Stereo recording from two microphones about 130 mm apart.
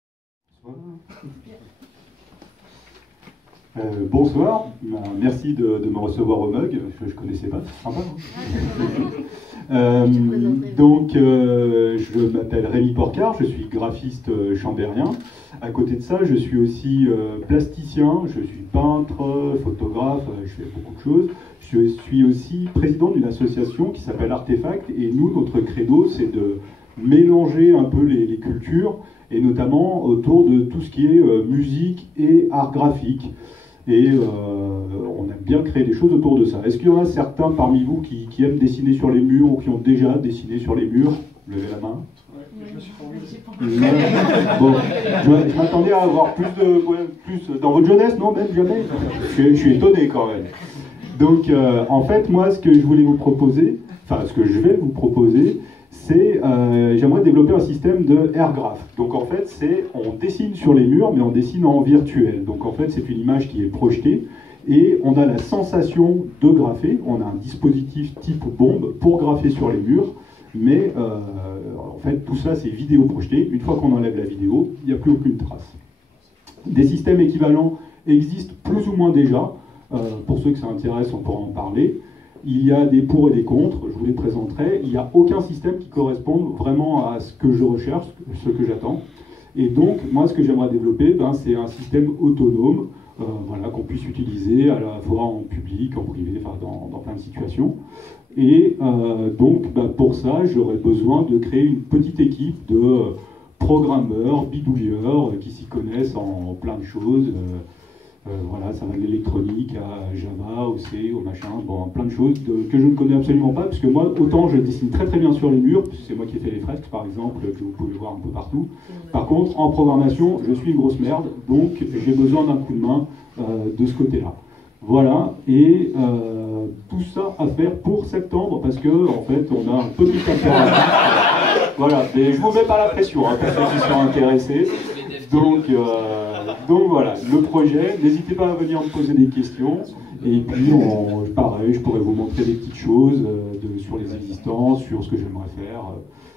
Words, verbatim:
Euh, bonsoir, merci de, de me recevoir au mug, je ne connaissais pas, c'est sympa. Hein euh, donc, euh, je m'appelle Rémi Porcard, je suis graphiste chambérien. À côté de ça, je suis aussi euh, plasticien, je suis peintre, photographe, je fais beaucoup de choses. Je suis aussi président d'une association qui s'appelle Artefact, et nous, notre credo, c'est de mélanger un peu les, les cultures, et notamment autour de tout ce qui est euh, musique et art graphique. Et euh, on a bien créé des choses autour de ça. Est-ce qu'il y en a certains parmi vous qui, qui aiment dessiner sur les murs ou qui ont déjà dessiné sur les murs? Levez la main. Ouais, je me suis pas envie. Bon, je, je m'attendais à avoir plus de... Ouais, plus, dans votre jeunesse, non? Même jamais. Je, je suis étonné quand même. Donc, euh, en fait, moi, ce que je voulais vous proposer, enfin, ce que je vais vous proposer, c'est, euh, j'aimerais développer un système de airgraph. Donc en fait, c'est, on dessine sur les murs, mais on dessine en virtuel. Donc en fait, c'est une image qui est projetée, et on a la sensation de graffer. On a un dispositif type bombe pour graffer sur les murs, mais euh, en fait, tout ça, c'est vidéo projetée. Une fois qu'on enlève la vidéo, il n'y a plus aucune trace. Des systèmes équivalents existent plus ou moins déjà. Euh, pour ceux que ça intéresse, on pourra en parler. Il y a des pour et des contre, je vous les présenterai. Il n'y a aucun système qui corresponde vraiment à ce que je recherche, ce que j'attends. Et donc, moi, ce que j'aimerais développer, ben, c'est un système autonome, euh, voilà, qu'on puisse utiliser à la fois en public, en privé, enfin, dans, dans plein de situations. Et euh, donc, ben, pour ça, j'aurais besoin de créer une petite équipe de euh, programmeurs, bidouilleurs, euh, qui s'y connaissent en plein de choses. Euh, Euh, voilà, ça va de l'électronique à Java, au C, au machin, bon, plein de choses de, que je ne connais absolument pas, parce que moi, autant je dessine très très bien sur les murs, parce que c'est moi qui ai fait les fresques, par exemple, que vous pouvez voir un peu partout. Par contre, en programmation, je suis une grosse merde, donc j'ai besoin d'un coup de main euh, de ce côté-là. Voilà, et euh, tout ça à faire pour septembre, parce que en fait, on a un petit impératif. Voilà, mais je vous mets pas la pression, hein, pour ceux qui sont intéressés. Donc, euh, donc voilà, le projet, n'hésitez pas à venir me poser des questions, et puis on, pareil, je pourrais vous montrer des petites choses euh, de, sur les existences, sur ce que j'aimerais faire.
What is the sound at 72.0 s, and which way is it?
Speech, 20° right (ahead or behind).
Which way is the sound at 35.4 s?
20° right (ahead or behind).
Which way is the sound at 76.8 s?
20° right (ahead or behind).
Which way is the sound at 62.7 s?
20° right (ahead or behind).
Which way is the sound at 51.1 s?
20° right (ahead or behind).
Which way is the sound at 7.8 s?
15° right (ahead or behind).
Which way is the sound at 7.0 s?
20° right (ahead or behind).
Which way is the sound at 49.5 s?
20° right (ahead or behind).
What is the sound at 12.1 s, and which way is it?
Speech, 35° right (ahead or behind).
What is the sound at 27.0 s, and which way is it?
Speech, 20° right (ahead or behind).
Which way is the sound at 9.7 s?
20° right (ahead or behind).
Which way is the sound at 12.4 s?
15° right (ahead or behind).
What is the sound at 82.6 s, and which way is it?
Speech, 20° right (ahead or behind).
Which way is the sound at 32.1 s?
15° right (ahead or behind).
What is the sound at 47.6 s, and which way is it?
Speech, 15° right (ahead or behind).